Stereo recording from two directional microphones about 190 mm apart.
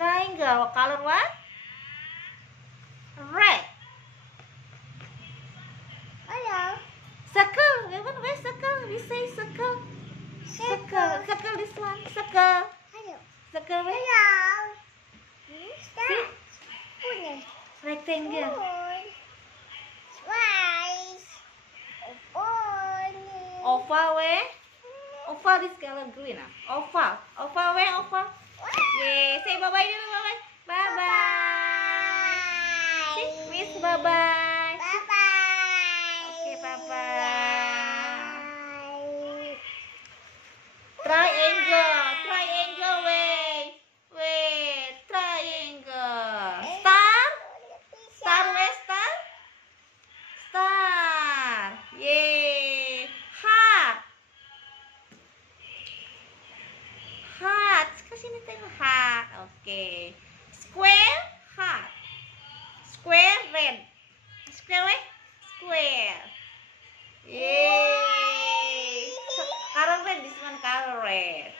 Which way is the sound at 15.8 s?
5° right (ahead or behind).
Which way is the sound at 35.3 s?
5° right (ahead or behind).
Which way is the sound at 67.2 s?
10° right (ahead or behind).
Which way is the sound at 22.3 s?
15° left (ahead or behind).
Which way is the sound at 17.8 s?
5° right (ahead or behind).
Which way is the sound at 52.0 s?
10° right (ahead or behind).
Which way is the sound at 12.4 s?
10° right (ahead or behind).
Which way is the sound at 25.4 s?
10° right (ahead or behind).